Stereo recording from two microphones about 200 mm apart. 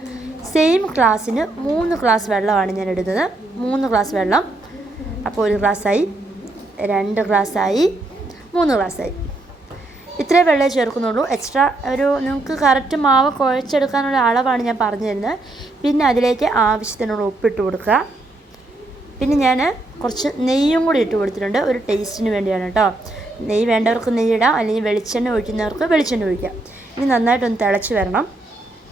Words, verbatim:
Same ഗ്ലാസ്സിന് മൂന്ന് glass വെള്ളമാണ് ഞാൻ എടുത്തത്. മൂന്ന് ഗ്ലാസ് വെള്ളം. അപ്പോൾ ഒരു ഗ്ലാസ്സായി, രണ്ട് ഗ്ലാസ്സായി, മൂന്ന് ഗ്ലാസ്സായി. ഇത്രയും വെള്ളമേ ചേർക്കുന്നുള്ളൂ. എക്സ്ട്രാ ഒരു നിങ്ങൾക്ക് കറക്റ്റ് മാവ് കുഴച്ചെടുക്കാനുള്ള അളവാണ് ഞാൻ പറഞ്ഞു തരുന്നത്. പിന്നെ അതിലേക്ക് ആവശ്യത്തിനുള്ള ഉപ്പിട്ട് കൊടുക്കുക. പിന്നെ ഞാൻ കുറച്ച് നെയ്യും കൂടി ഇട്ട് കൊടുത്തിട്ടുണ്ട്, ഒരു ടേസ്റ്റിന് വേണ്ടിയാണ് കേട്ടോ. നെയ്യ് വേണ്ടവർക്ക് നെയ്യ് ഇടാം, അല്ലെങ്കിൽ വെളിച്ചെണ്ണ ഒഴിക്കുന്നവർക്ക് വെളിച്ചെണ്ണ ഒഴിക്കാം. ഇനി നന്നായിട്ടൊന്ന് തിളച്ച് വരണം.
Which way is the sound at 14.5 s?
Centre (ahead or behind).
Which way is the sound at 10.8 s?
Centre (ahead or behind).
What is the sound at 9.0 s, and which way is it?
A woman's voice, centre (ahead or behind).